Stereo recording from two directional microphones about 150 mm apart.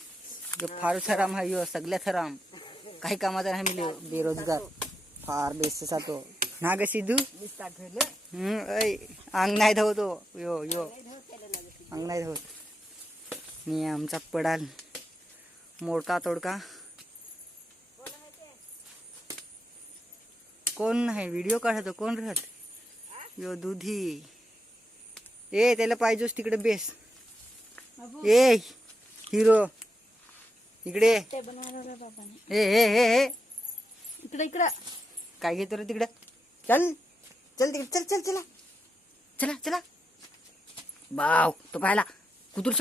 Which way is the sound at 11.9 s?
20° right (ahead or behind).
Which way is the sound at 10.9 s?
60° left (ahead or behind).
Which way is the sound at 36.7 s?
15° left (ahead or behind).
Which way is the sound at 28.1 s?
Centre (ahead or behind).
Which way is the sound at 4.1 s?
15° right (ahead or behind).